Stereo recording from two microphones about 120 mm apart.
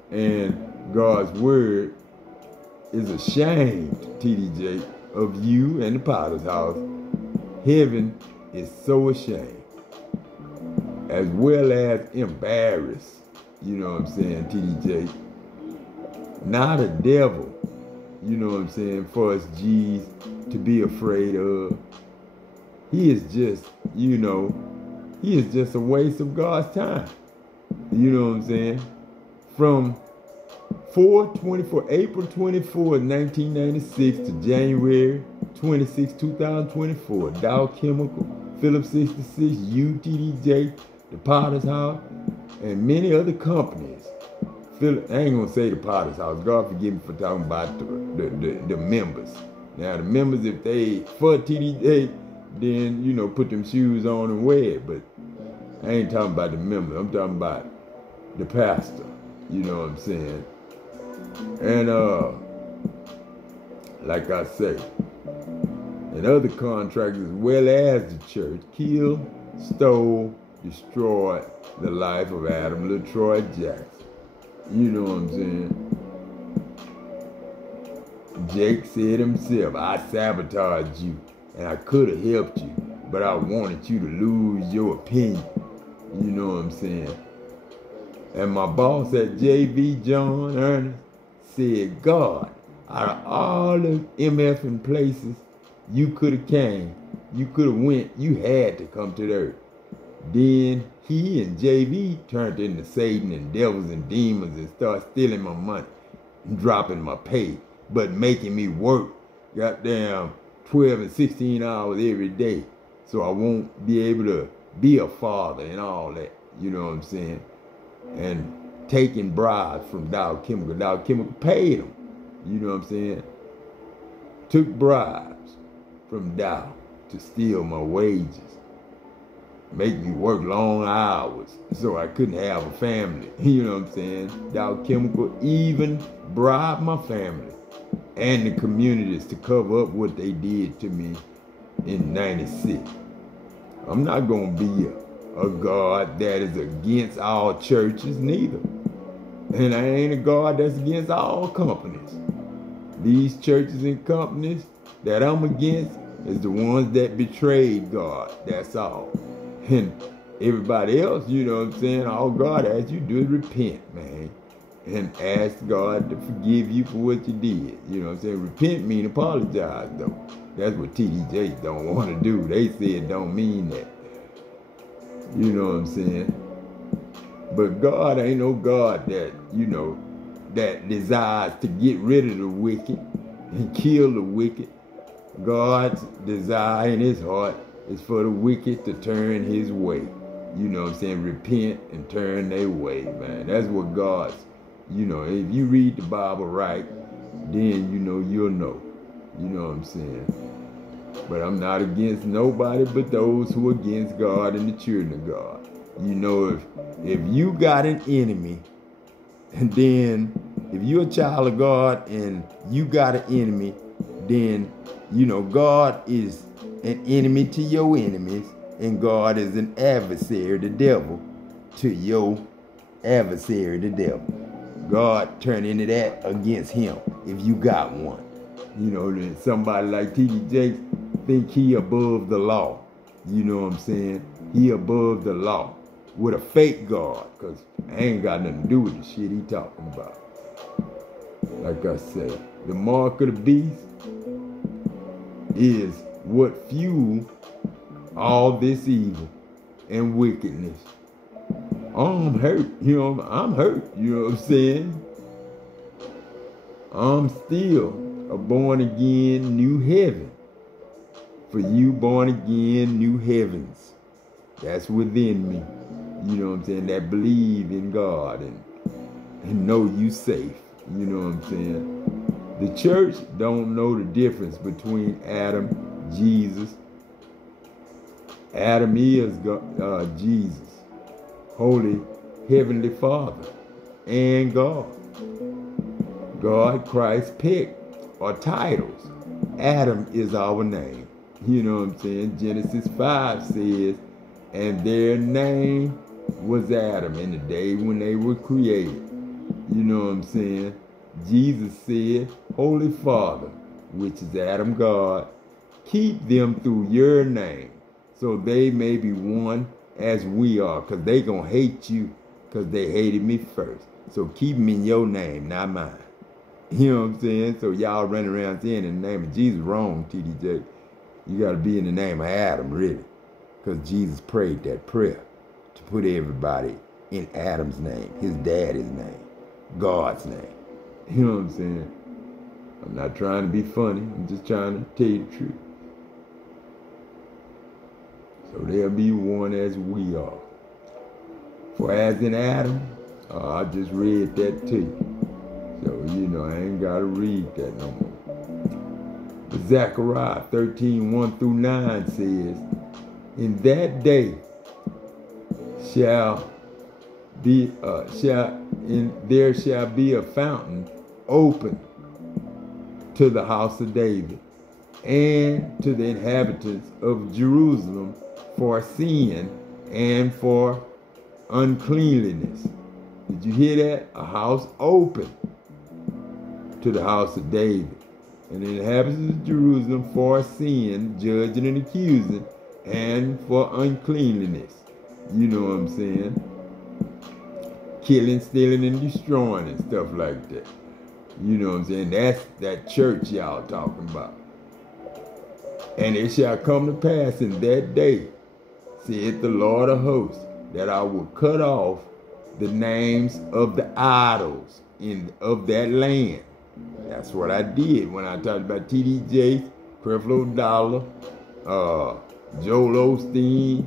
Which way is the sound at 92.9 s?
Centre (ahead or behind).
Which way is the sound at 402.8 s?
5° left (ahead or behind).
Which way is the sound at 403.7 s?
70° right (ahead or behind).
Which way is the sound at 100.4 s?
Centre (ahead or behind).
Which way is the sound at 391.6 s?
Centre (ahead or behind).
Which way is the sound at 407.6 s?
Centre (ahead or behind).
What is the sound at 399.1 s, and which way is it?
Speech, centre (ahead or behind).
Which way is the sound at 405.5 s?
75° right (ahead or behind).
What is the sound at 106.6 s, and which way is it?
Speech, 5° left (ahead or behind).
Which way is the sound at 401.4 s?
Centre (ahead or behind).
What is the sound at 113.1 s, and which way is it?
Speech, centre (ahead or behind).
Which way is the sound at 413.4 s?
Centre (ahead or behind).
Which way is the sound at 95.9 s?
Centre (ahead or behind).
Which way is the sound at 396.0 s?
Centre (ahead or behind).